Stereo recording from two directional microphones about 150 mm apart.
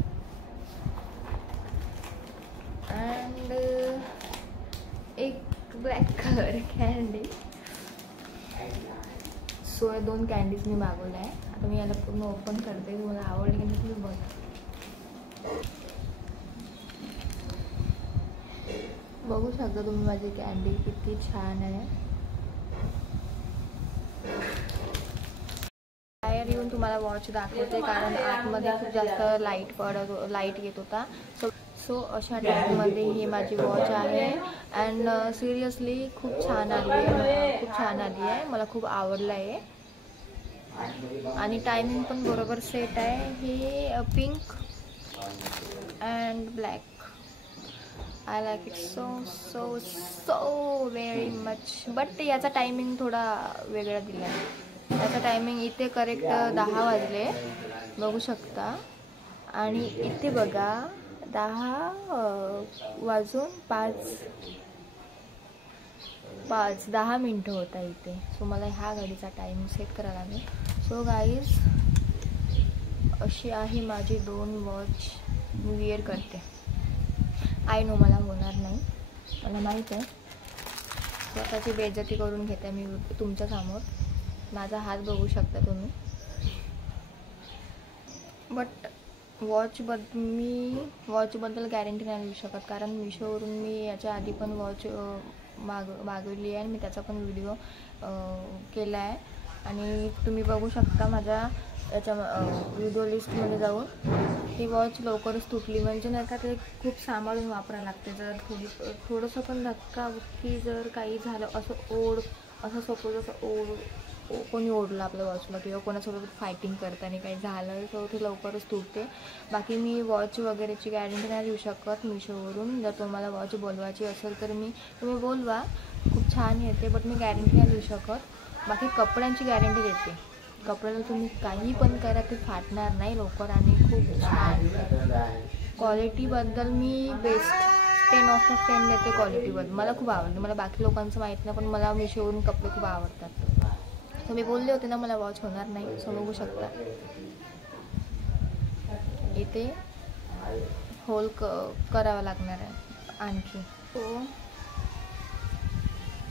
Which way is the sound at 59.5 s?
10° right (ahead or behind).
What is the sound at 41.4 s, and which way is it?
Speech, centre (ahead or behind).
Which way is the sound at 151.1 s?
Centre (ahead or behind).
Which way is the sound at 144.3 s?
Centre (ahead or behind).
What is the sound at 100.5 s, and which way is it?
A woman's voice, 5° right (ahead or behind).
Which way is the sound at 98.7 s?
5° right (ahead or behind).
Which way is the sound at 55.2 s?
5° right (ahead or behind).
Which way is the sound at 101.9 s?
20° right (ahead or behind).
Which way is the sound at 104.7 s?
5° right (ahead or behind).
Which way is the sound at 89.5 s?
Centre (ahead or behind).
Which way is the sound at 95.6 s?
5° right (ahead or behind).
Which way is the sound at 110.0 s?
10° right (ahead or behind).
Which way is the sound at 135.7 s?
5° right (ahead or behind).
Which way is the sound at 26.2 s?
10° right (ahead or behind).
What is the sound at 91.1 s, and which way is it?
A woman's voice, 5° right (ahead or behind).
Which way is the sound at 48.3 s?
Centre (ahead or behind).